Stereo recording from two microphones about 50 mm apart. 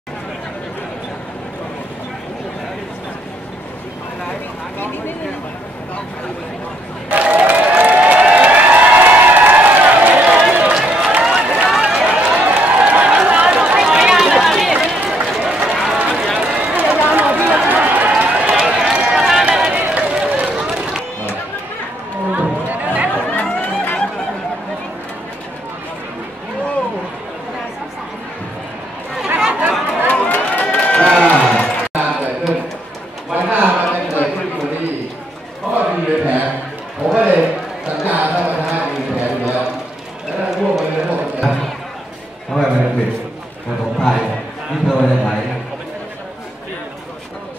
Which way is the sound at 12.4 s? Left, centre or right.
Right.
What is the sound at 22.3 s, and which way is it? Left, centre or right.
Run, right.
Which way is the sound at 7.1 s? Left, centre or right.
Right.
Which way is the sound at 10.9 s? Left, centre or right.
Right.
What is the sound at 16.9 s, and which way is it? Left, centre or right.
Run, right.